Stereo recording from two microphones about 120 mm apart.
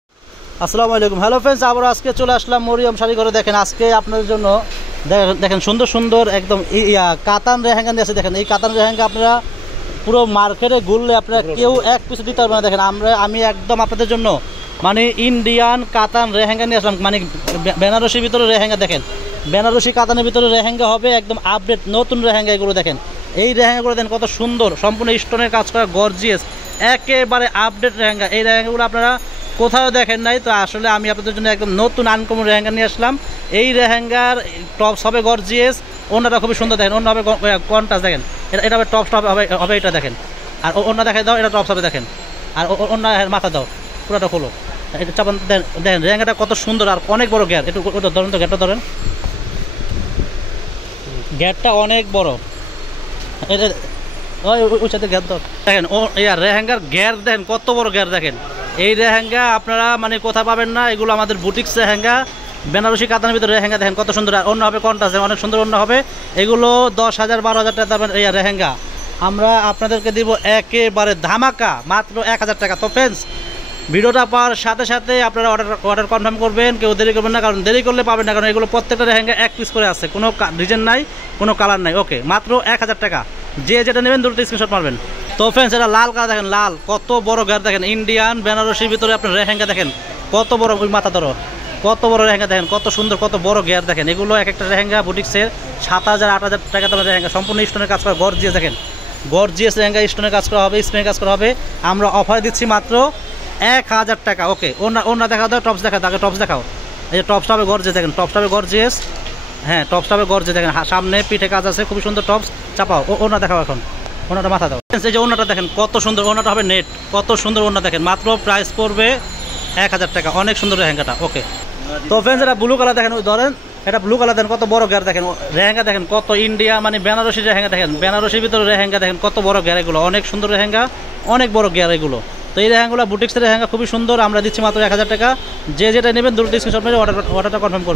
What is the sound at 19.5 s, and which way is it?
Speech, 20° left (ahead or behind).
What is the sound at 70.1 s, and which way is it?
A man's voice, 5° left (ahead or behind).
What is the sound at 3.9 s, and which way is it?
Speech, 15° right (ahead or behind).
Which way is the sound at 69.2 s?
30° right (ahead or behind).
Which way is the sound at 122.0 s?
20° left (ahead or behind).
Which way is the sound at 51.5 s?
90° left.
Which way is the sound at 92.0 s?
10° left (ahead or behind).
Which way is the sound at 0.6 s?
20° left (ahead or behind).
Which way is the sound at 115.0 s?
5° left (ahead or behind).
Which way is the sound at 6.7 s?
30° left (ahead or behind).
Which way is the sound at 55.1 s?
15° left (ahead or behind).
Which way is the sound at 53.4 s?
45° left (ahead or behind).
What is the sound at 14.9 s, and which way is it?
Speech, 10° left (ahead or behind).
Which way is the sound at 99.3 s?
Centre (ahead or behind).